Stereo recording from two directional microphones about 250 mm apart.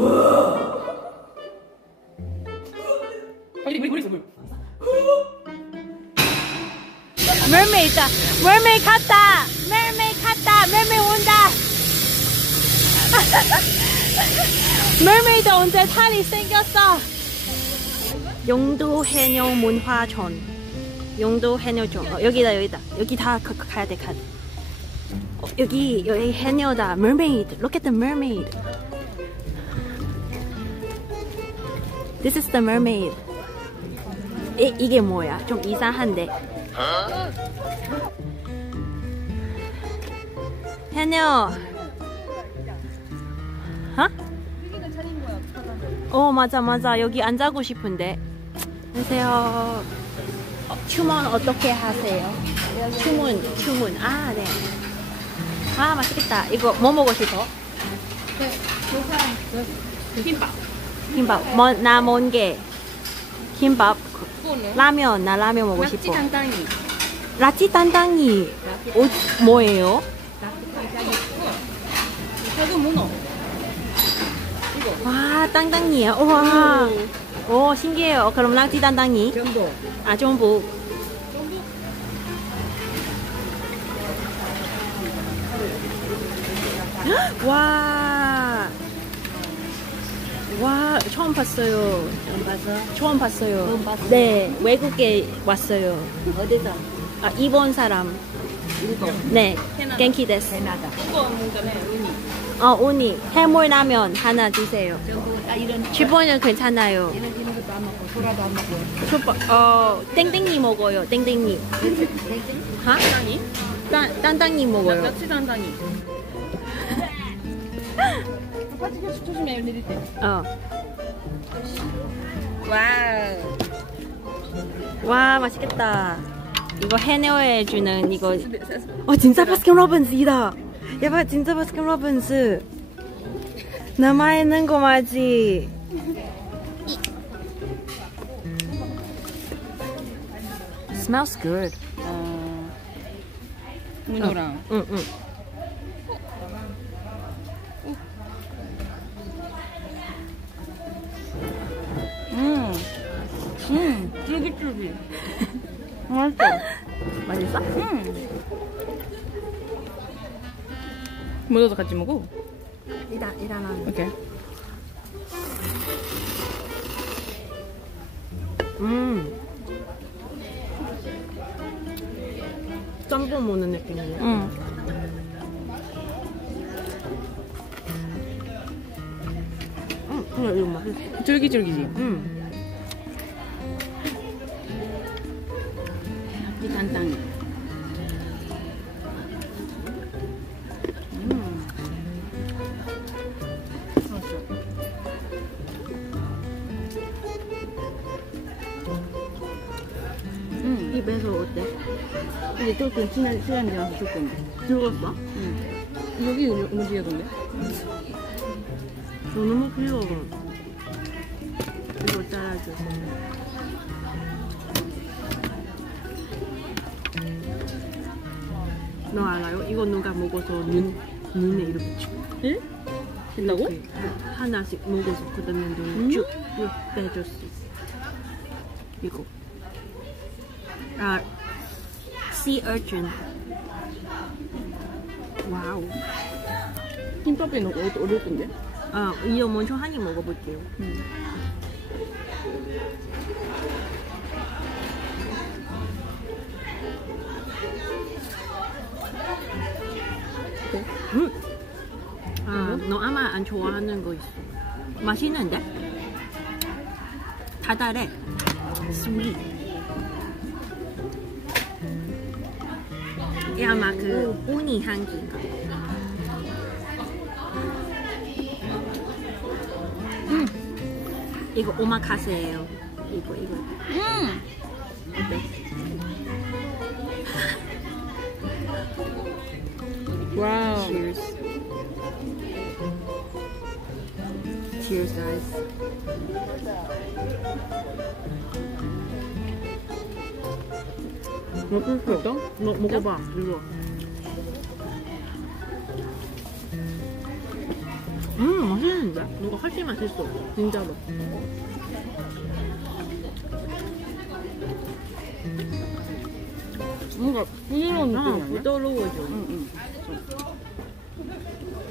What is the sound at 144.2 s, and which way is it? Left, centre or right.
A woman's voice, right.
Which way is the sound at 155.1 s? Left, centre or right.
Centre.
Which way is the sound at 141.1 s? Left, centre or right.
Centre.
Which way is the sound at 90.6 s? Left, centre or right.
Centre.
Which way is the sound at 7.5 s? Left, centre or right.
Centre.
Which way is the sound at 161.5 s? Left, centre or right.
Left.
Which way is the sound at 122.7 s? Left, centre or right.
Right.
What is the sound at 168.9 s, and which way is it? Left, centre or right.
Stir, centre.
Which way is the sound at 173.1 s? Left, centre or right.
Centre.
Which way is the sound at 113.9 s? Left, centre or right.
Right.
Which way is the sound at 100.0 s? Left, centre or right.
Right.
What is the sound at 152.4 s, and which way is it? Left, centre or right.
Music, centre.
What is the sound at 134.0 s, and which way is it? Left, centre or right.
A woman's voice, centre.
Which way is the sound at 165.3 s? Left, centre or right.
Centre.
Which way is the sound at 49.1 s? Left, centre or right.
Centre.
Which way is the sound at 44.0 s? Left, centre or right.
Centre.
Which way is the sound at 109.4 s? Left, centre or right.
Right.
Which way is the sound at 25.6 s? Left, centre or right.
Centre.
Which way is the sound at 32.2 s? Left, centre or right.
Centre.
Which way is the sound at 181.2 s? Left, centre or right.
Left.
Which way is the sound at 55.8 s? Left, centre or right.
Centre.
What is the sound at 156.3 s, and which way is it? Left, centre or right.
Speech, centre.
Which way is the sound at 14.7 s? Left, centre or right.
Centre.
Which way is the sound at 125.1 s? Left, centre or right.
Centre.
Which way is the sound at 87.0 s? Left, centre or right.
Centre.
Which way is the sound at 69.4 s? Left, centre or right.
Centre.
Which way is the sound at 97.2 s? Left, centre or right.
Right.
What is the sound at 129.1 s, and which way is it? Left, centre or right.
A woman's voice, centre.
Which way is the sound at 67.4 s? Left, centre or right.
Centre.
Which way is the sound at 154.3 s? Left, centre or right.
Right.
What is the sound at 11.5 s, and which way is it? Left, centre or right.
Spray, right.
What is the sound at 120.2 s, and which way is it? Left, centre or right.
Speech, centre.